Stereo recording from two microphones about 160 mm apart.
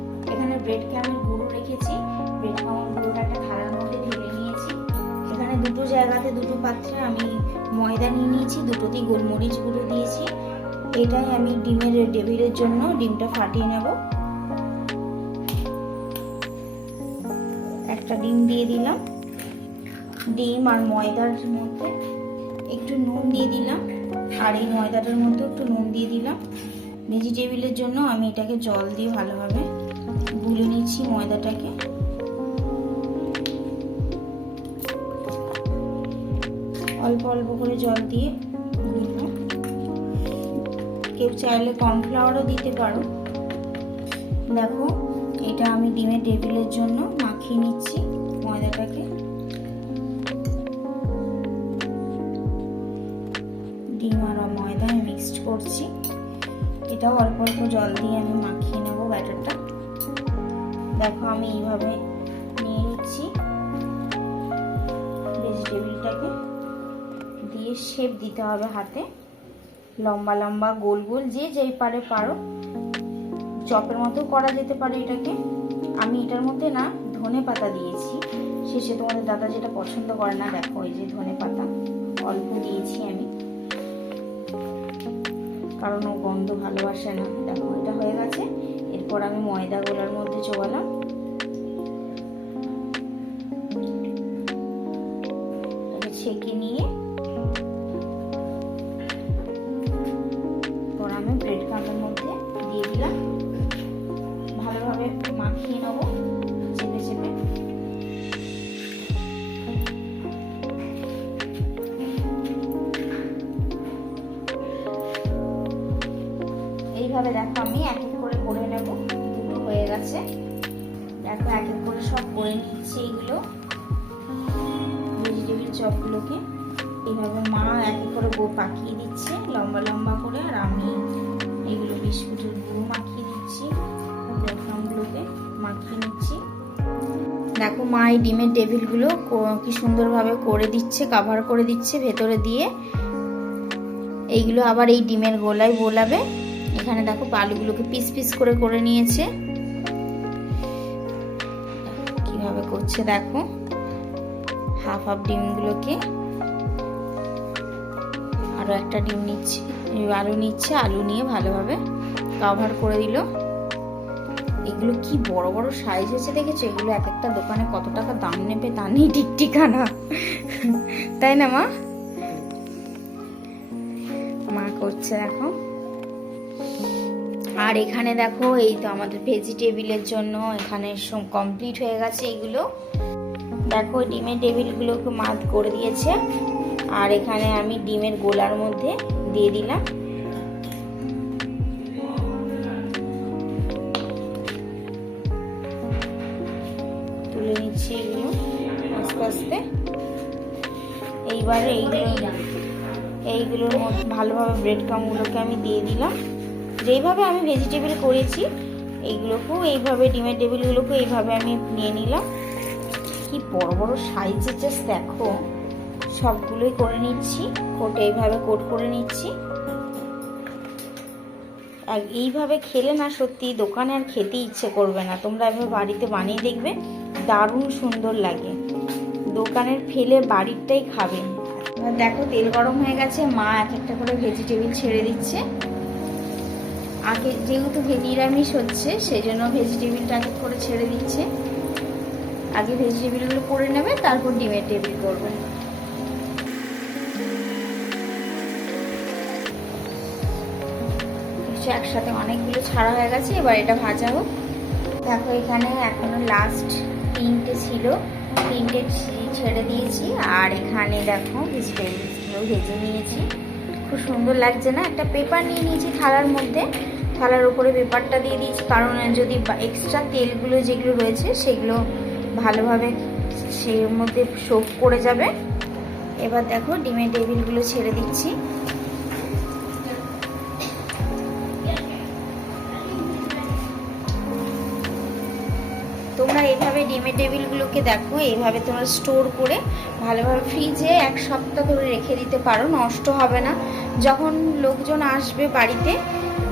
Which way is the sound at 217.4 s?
Centre (ahead or behind).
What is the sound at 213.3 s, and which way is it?
Speech, centre (ahead or behind).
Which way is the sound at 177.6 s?
5° left (ahead or behind).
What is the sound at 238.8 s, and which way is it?
A woman's voice, 5° left (ahead or behind).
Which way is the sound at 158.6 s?
Centre (ahead or behind).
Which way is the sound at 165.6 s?
15° left (ahead or behind).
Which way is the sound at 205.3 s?
5° left (ahead or behind).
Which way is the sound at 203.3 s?
5° left (ahead or behind).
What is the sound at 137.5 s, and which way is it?
A woman's voice, centre (ahead or behind).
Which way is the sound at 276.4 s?
10° right (ahead or behind).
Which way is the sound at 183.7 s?
5° left (ahead or behind).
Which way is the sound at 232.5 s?
5° left (ahead or behind).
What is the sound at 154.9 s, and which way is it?
Speech, centre (ahead or behind).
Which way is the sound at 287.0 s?
5° right (ahead or behind).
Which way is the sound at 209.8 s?
Centre (ahead or behind).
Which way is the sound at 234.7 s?
5° left (ahead or behind).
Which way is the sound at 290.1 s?
Centre (ahead or behind).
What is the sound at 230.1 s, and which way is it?
A woman's voice, 15° left (ahead or behind).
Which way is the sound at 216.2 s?
25° left (ahead or behind).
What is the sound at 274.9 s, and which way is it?
Speech, 15° left (ahead or behind).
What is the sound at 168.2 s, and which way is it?
Speech, 10° left (ahead or behind).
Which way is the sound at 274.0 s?
Centre (ahead or behind).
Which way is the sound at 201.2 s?
5° left (ahead or behind).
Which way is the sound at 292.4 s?
Centre (ahead or behind).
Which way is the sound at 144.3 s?
Centre (ahead or behind).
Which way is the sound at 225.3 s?
5° left (ahead or behind).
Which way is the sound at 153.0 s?
Centre (ahead or behind).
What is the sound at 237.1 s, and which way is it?
A woman's voice, centre (ahead or behind).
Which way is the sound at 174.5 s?
20° left (ahead or behind).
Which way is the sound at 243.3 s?
5° left (ahead or behind).